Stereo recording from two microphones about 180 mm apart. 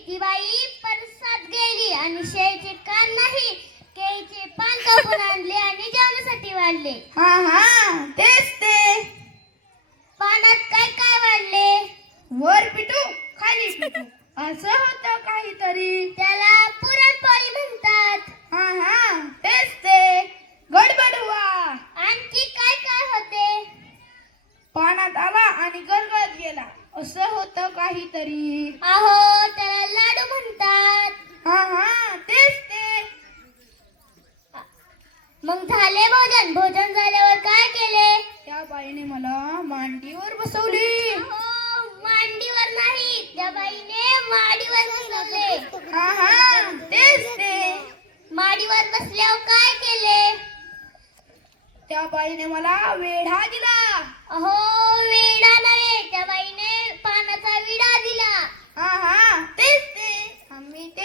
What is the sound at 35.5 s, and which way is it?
Child singing, 25° right (ahead or behind).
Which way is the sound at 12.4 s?
25° right (ahead or behind).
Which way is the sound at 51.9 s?
25° right (ahead or behind).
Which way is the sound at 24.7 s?
25° right (ahead or behind).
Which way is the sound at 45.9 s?
25° right (ahead or behind).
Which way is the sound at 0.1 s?
25° right (ahead or behind).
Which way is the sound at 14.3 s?
30° right (ahead or behind).